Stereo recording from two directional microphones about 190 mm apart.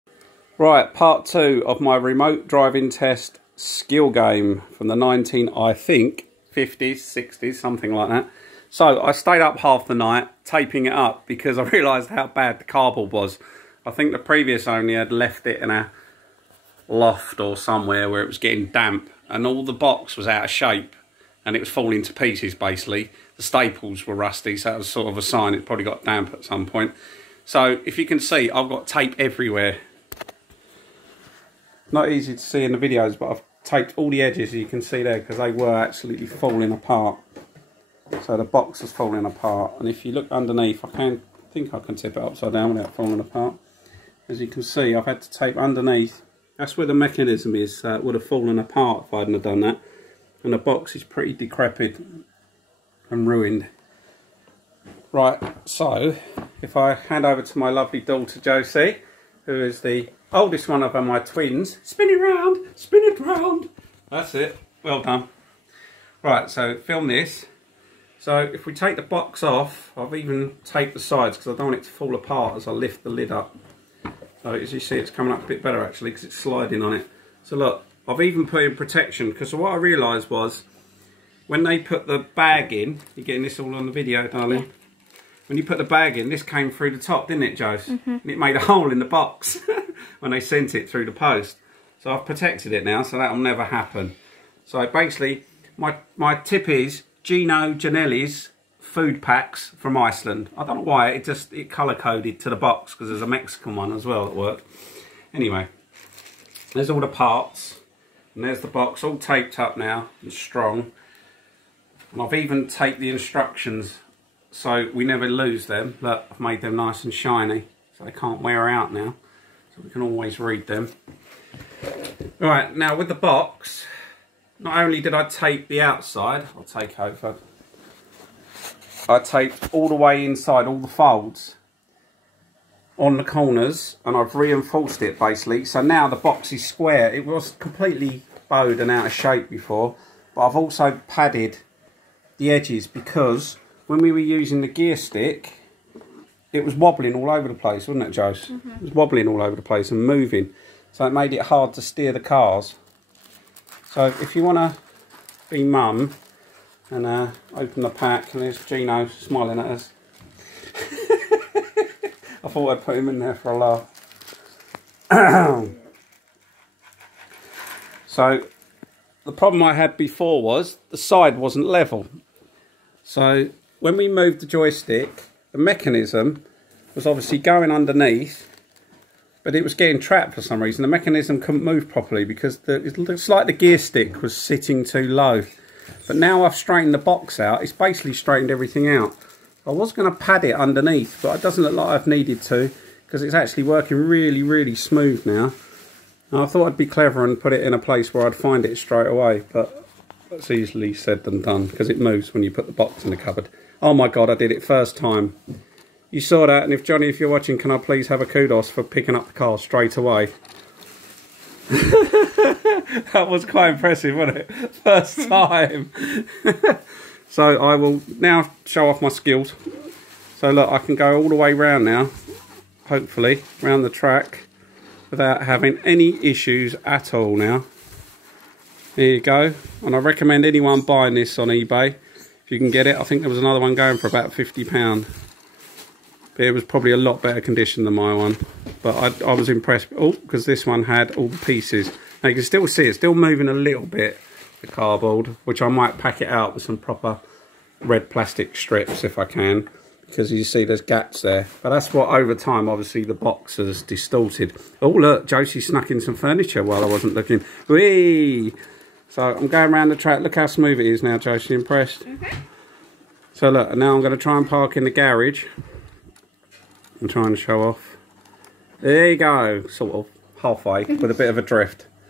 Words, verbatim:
Right, part two of my remote driving test skill game from the nineteen, I think, fifties, sixties, something like that. So I stayed up half the night taping it up because I realised how bad the cardboard was. I think the previous owner had left it in a loft or somewhere where it was getting damp, and all the box was out of shape and it was falling to pieces basically. The staples were rusty, so that was sort of a sign it probably got damp at some point. So if you can see, I've got tape everywhere. Not easy to see in the videos, but I've taped all the edges, as you can see there, because they were absolutely falling apart. So the box was falling apart, and if you look underneath, I can I think I can tip it upside down without falling apart. As you can see, I've had to tape underneath. That's where the mechanism is. So it would have fallen apart if I hadn't have done that. And the box is pretty decrepit and ruined. Right, so if I hand over to my lovely daughter Josie, who is the oldest one of my twins. Spin it round, spin it round. That's it. Well done. Right, so film this. So if we take the box off, I've even taped the sides because I don't want it to fall apart as I lift the lid up. So as you see, it's coming up a bit better actually because it's sliding on it. So look, I've even put in protection because what I realised was when they put the bag in, you're getting this all on the video, darling. Yeah. When you put the bag in, this came through the top, didn't it, Jose? Mm-hmm. And it made a hole in the box when they sent it through the post. So I've protected it now, so that'll never happen. So basically, my, my tip is Gino Ginelli's food packs from Iceland. I don't know why, it just it colour coded to the box because there's a Mexican one as well that worked. Anyway, there's all the parts, and there's the box all taped up now and strong. And I've even taped the instructions so we never lose them. Look, I've made them nice and shiny so they can't wear out now, so we can always read them. Right, now with the box, not only did I tape the outside, I'll take over, I taped all the way inside, all the folds on the corners, and I've reinforced it basically. So now the box is square. It was completely bowed and out of shape before, but I've also padded the edges because when we were using the gear stick, it was wobbling all over the place, wasn't it, Jose? Mm-hmm. It was wobbling all over the place and moving. So it made it hard to steer the cars. So if you want to be mum and uh, open the pack, and there's Gino smiling at us. I thought I'd put him in there for a laugh. So the problem I had before was the side wasn't level. So when we moved the joystick, the mechanism was obviously going underneath, but it was getting trapped for some reason. The mechanism couldn't move properly because the, it looks like the gear stick was sitting too low. But now I've straightened the box out, it's basically straightened everything out. I was going to pad it underneath, but it doesn't look like I've needed to because it's actually working really, really smooth now. And I thought I'd be clever and put it in a place where I'd find it straight away, but that's easily said than done because it moves when you put the box in the cupboard. Oh my God, I did it first time. You saw that, and if Johnny, if you're watching, can I please have a kudos for picking up the car straight away? That was quite impressive, wasn't it? First time. So I will now show off my skills. So look, I can go all the way round now, hopefully, round the track without having any issues at all now. There you go. And I recommend anyone buying this on eBay if you can get it. I think there was another one going for about fifty pounds. But it was probably a lot better condition than my one. But I, I was impressed. Oh, because this one had all the pieces. Now you can still see it's still moving a little bit, the cardboard, which I might pack it out with some proper red plastic strips if I can. Because you see there's gaps there. But that's what over time, obviously, the box has distorted. Oh, look, Josie snuck in some furniture while I wasn't looking. Whee! So I'm going around the track. Look how smooth it is now, Josie. Impressed? Mm-hmm. So look, now I'm going to try and park in the garage. I'm trying to show off. There you go, sort of halfway with a bit of a drift.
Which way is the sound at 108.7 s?
5° right (ahead or behind).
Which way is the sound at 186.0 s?
20° left (ahead or behind).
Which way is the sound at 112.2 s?
10° right (ahead or behind).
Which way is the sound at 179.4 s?
20° left (ahead or behind).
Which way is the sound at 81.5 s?
Centre (ahead or behind).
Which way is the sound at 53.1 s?
15° left (ahead or behind).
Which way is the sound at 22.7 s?
Centre (ahead or behind).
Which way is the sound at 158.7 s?
10° left (ahead or behind).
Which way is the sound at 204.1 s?
15° right (ahead or behind).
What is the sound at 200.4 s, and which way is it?
Speech, centre (ahead or behind).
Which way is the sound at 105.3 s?
Centre (ahead or behind).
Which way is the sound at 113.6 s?
10° right (ahead or behind).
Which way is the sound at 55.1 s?
25° left (ahead or behind).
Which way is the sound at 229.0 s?
20° right (ahead or behind).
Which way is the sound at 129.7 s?
Centre (ahead or behind).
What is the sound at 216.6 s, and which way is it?
Speech, 10° right (ahead or behind).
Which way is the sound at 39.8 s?
30° left (ahead or behind).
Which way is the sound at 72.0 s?
5° right (ahead or behind).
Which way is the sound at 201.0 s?
15° right (ahead or behind).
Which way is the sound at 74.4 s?
Centre (ahead or behind).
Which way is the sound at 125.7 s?
25° right (ahead or behind).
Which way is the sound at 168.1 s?
10° left (ahead or behind).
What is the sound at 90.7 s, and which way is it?
Speech, 5° right (ahead or behind).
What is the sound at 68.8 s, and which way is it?
Speech, 10° right (ahead or behind).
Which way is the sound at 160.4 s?
15° left (ahead or behind).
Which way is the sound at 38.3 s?
15° left (ahead or behind).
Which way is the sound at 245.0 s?
10° left (ahead or behind).